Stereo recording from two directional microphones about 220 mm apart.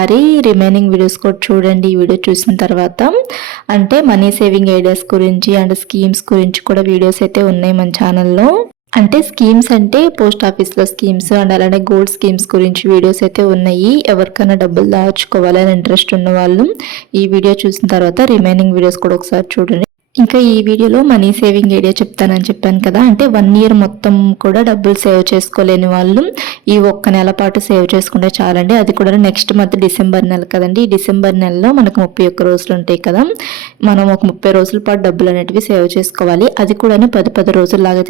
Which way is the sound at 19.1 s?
40° right (ahead or behind).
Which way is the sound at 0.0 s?
45° right (ahead or behind).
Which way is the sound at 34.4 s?
40° right (ahead or behind).